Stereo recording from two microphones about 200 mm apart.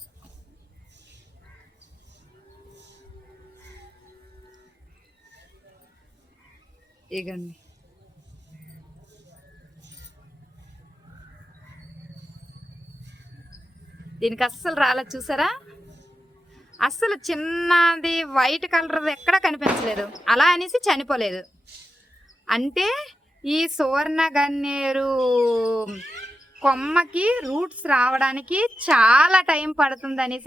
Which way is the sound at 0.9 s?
60° right (ahead or behind).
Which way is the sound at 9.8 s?
60° right (ahead or behind).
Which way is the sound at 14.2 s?
Centre (ahead or behind).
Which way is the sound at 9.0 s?
60° right (ahead or behind).